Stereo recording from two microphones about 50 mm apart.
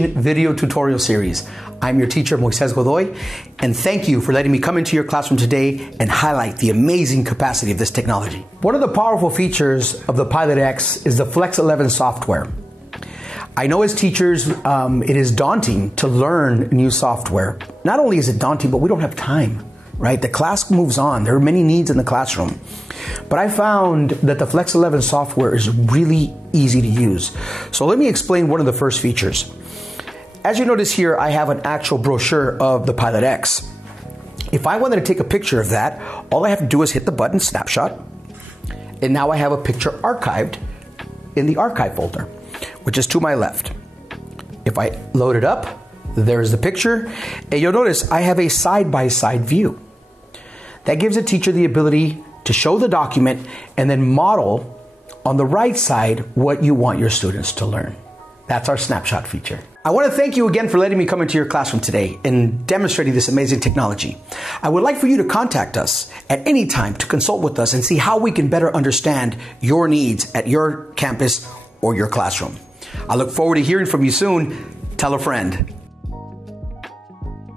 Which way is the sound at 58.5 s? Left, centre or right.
Centre.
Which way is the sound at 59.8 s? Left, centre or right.
Centre.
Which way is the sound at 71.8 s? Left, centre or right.
Centre.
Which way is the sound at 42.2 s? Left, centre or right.
Centre.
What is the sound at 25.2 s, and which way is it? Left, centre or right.
Speech, centre.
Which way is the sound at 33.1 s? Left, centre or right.
Centre.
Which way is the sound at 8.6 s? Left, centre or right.
Centre.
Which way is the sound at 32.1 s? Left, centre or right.
Centre.